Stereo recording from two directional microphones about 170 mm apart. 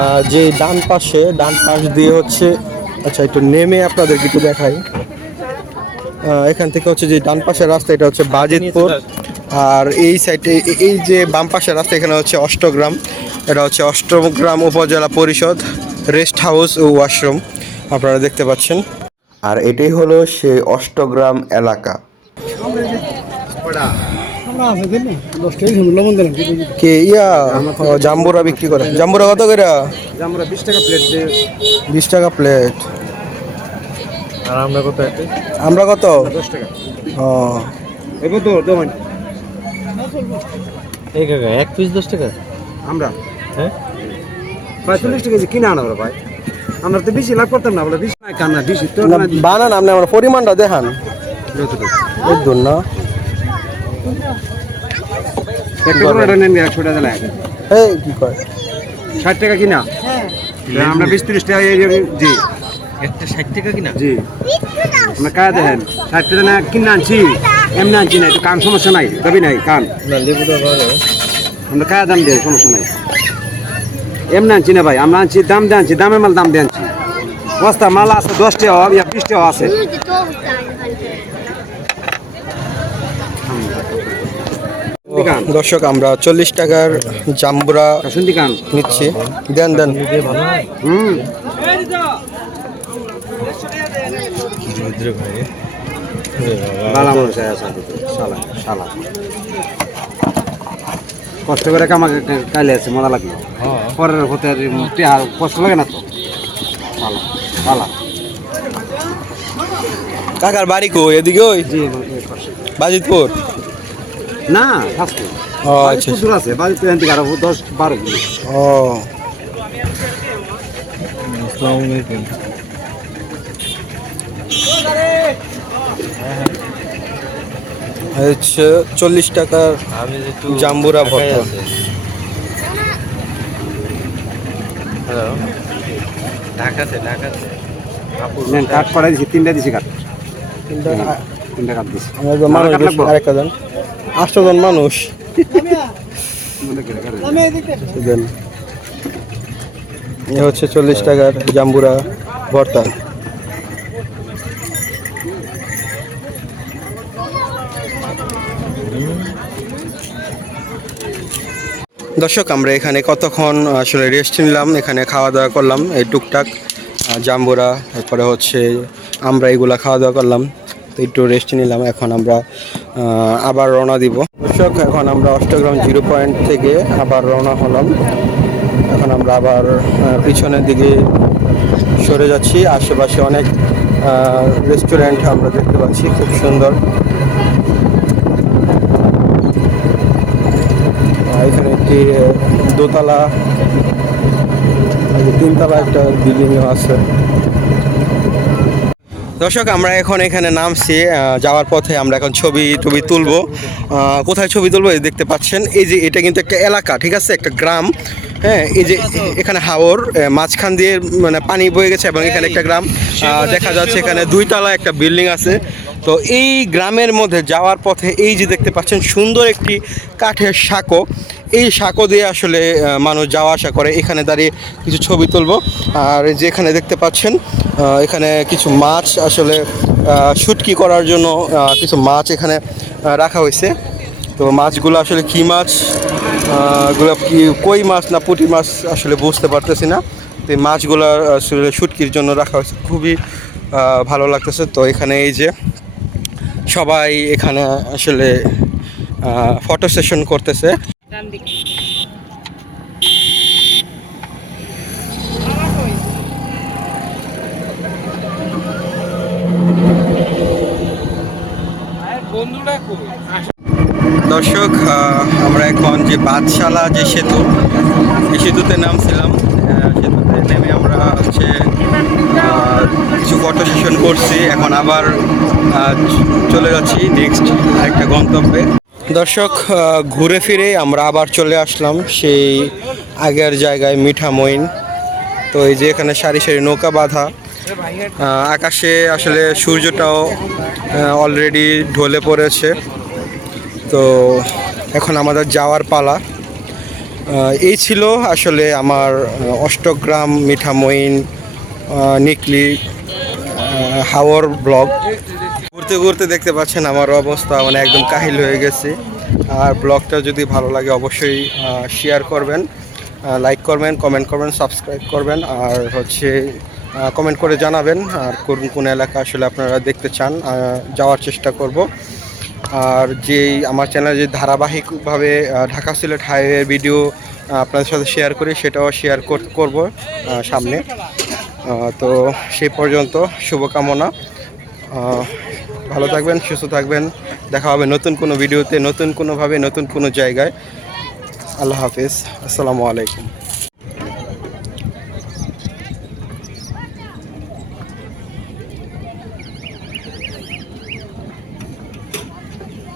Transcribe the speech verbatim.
যে ডান পাশে ডান পাশ দিয়ে হচ্ছে, আচ্ছা একটু নেমে আপনাদেরকে একটু দেখাই। এখান থেকে হচ্ছে যে ডান পাশের রাস্তা, এটা হচ্ছে বাজিতপুর, আর এই সাইডে এই যে বাম পাশের রাস্তা এখানে হচ্ছে অষ্টগ্রাম, এটা হচ্ছে অষ্টগ্রাম উপজেলা পরিষদ রেস্ট হাউস ও ওয়াশরুম আপনারা দেখতে পাচ্ছেন। আর এটাই হলো সেই অষ্টগ্রাম এলাকা। কে ইয়া জাম্বুরা বিক্রি করে? জাম্বুরা কত করে? জাম্বুরা বিশ টাকা প্লেট। বিশ টাকা প্লেট। আর আমরা কত? আমরা কত? দশ টাকা। ও এগো তো দেন এই কাকা এক পিস দশ টাকা। আমরা হ্যাঁ পঁয়তাল্লিশ টাকা কিনে আনা আমরা ভাই, আমরা তো বেশি লাভ করতাম না, বলে বেশি না কানা বেশি তো বানান। আপনি আমরা পরিমাণটা দেখান একদম না। কি কয় ষাট টাকা কিনা? আমরা বিশ ত্রিশ টাকা। জি একটা ষাট টাকা কিনা? জি আমরা কায়া দেখেন ষাট টাকা না কিনে আনছি, এমনি আনছি না, একটু কান সমস্যা নাই, দাবি নাই কান আমরা কায়া দাম দেয় সমস্যা নাই, এমনি আনছি না ভাই, আমরা আনছি দাম দিয়ে আনছি, দামের মাল দাম দিয়ে আনছি। বস্তা মাল আছে দশ টাকা ইয়া বিশ টাকা আছে। দর্শক আমরা চল্লিশ টাকার জাম্বুরা নিচ্ছি, দেন দেন। হুম কষ্ট করে কামাকে কাইলে আছে, মজা লাগলো। পরের হতে কষ্ট লাগে না তো। কাকার বাড়ি কই? এদিকে ওই বাজিতপুর না? ও আচ্ছা দূর আছে বাজিতপুর থেকে আরো দশ বারো কিলো। ও আসসালামু আলাইকুম। আচ্ছা চল্লিশ টাকার জাম্বুরা ভর্তা। হ্যালো ঢাকাতে ঢাকাতে নেন কাট পড়াই দিছি, তিনটা দিছি কাট, তিনটা তিনটা কাট দিছি। আমরা মানুষ আরেকটা দেন, আটশো জন মানুষ দেন। এ হচ্ছে চল্লিশ টাকার জাম্বুরা ভর্তা। দর্শক আমরা এখানে কতক্ষণ আসলে রেস্ট নিলাম, এখানে খাওয়া দাওয়া করলাম, এই টুকটাক জাম্বুরা, তারপরে হচ্ছে আমরা এগুলা খাওয়া দাওয়া করলাম, তো একটু রেস্ট নিলাম। এখন আমরা আবার রওনা দিব। দর্শক এখন আমরা অষ্টগ্রাম জিরো পয়েন্ট থেকে আবার রওনা হলাম। এখন আমরা আবার পিছনের দিকে সরে যাচ্ছি। আশেপাশে অনেক রেস্টুরেন্ট আমরা দেখতে পাচ্ছি, খুব সুন্দর। এখানে একটি দোতলা তিনতলা একটা বিল্ডিংও আছে। দর্শক, আমরা এখন এখানে নামছি, যাওয়ার পথে আমরা এখন ছবি টবি তুলবো। কোথায় ছবি তুলবো এই দেখতে পাচ্ছেন, এই যে এটা কিন্তু একটা এলাকা, ঠিক আছে, একটা গ্রাম। হ্যাঁ, এই যে এখানে হাওর মাঝখান দিয়ে মানে পানি বয়ে গেছে এবং এখানে একটা গ্রাম দেখা যাচ্ছে। এখানে দুইতলা একটা বিল্ডিং আছে। তো এই গ্রামের মধ্যে যাওয়ার পথে এই যে দেখতে পাচ্ছেন সুন্দর একটি কাঠের সাঁকো, এই সাঁকো দিয়ে আসলে মানুষ যাওয়া আসা করে। এখানে দাঁড়িয়ে কিছু ছবি তুলবো। আর যে এখানে দেখতে পাচ্ছেন এখানে কিছু মাছ আসলে শুটকি করার জন্য কিছু মাছ এখানে রাখা হয়েছে। তো মাছগুলো আসলে কী মাছ, গুলো কি কই মাছ না পুঁটি মাছ আসলে বুঝতে পারতেছি না। তো এই মাছগুলো আসলে শুটকির জন্য রাখা হয়েছে, খুবই ভালো লাগতেছে। তো এখানে এই যে সবাই এখানে আসলে ফটো সেশন করতেছে। দর্শক, আমরা এখন যে বাদশালা যে সেতু, এই সেতুতে নামছিলাম। সেতুতে নেমে আমরা হচ্ছে কিছু ফটো সেশন করছি। এখন আবার চলে যাচ্ছি নেক্সট একটা গন্তব্যে। দর্শক, ঘুরে ফিরে আমরা আবার চলে আসলাম সেই আগের জায়গায়, মিঠামইন। তো এই যে এখানে সারি সারি নৌকা বাঁধা, আকাশে আসলে সূর্যটাও অলরেডি ঢলে পড়েছে। তো এখন আমাদের যাওয়ার পালা। এই ছিল আসলে আমার অষ্টগ্রাম, মিঠামইন, নিকলি, হাওর ব্লগ। ঘুরতে ঘুরতে দেখতে পাচ্ছেন আমার অবস্থা মানে একদম কাহিল হয়ে গেছে। আর ব্লগটা যদি ভালো লাগে অবশ্যই শেয়ার করবেন, লাইক করবেন, কমেন্ট করবেন, সাবস্ক্রাইব করবেন। আর হচ্ছে কমেন্ট করে জানাবেন আর কোন কোন এলাকা আসলে আপনারা দেখতে চান, যাওয়ার চেষ্টা করব। আর যেই আমার চ্যানেলে যে ধারাবাহিকভাবে ঢাকা সিলেট হাইওয়ে ভিডিও আপনাদের সাথে শেয়ার করি, সেটাও শেয়ার করব সামনে। তো সেই পর্যন্ত শুভকামনা, ভালো থাকবেন, সুস্থ থাকবেন। দেখা হবে নতুন কোনো ভিডিওতে, নতুন কোনোভাবে, নতুন কোনো জায়গায়। আল্লাহ হাফিজ, আসসালামু আলাইকুম।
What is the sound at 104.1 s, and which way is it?
Speech, 5° left (ahead or behind).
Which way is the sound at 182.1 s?
40° right (ahead or behind).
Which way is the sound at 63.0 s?
60° left (ahead or behind).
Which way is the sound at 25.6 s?
75° left (ahead or behind).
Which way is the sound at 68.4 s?
10° left (ahead or behind).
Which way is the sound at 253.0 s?
90° left.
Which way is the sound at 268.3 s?
Centre (ahead or behind).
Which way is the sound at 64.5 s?
50° left (ahead or behind).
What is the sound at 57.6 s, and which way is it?
Speech, 20° left (ahead or behind).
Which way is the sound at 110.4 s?
15° left (ahead or behind).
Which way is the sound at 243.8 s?
15° left (ahead or behind).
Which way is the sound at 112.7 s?
25° left (ahead or behind).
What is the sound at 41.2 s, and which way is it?
Speech, 30° right (ahead or behind).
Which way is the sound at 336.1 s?
5° left (ahead or behind).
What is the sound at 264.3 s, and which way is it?
A man's voice, centre (ahead or behind).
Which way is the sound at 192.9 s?
35° right (ahead or behind).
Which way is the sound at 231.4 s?
10° left (ahead or behind).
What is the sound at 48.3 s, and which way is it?
Speech, centre (ahead or behind).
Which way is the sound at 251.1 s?
90° left.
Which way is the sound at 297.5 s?
20° left (ahead or behind).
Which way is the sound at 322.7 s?
5° left (ahead or behind).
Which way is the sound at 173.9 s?
10° left (ahead or behind).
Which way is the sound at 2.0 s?
25° right (ahead or behind).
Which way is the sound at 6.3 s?
25° right (ahead or behind).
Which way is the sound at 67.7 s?
20° left (ahead or behind).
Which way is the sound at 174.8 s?
45° right (ahead or behind).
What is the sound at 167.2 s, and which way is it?
A man's voice, 15° left (ahead or behind).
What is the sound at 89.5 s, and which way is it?
Speech, 30° left (ahead or behind).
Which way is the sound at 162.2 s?
25° left (ahead or behind).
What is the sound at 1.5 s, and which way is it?
Speech, 45° right (ahead or behind).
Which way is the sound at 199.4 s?
5° left (ahead or behind).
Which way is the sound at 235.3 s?
15° left (ahead or behind).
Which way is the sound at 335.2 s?
5° left (ahead or behind).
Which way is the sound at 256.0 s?
30° right (ahead or behind).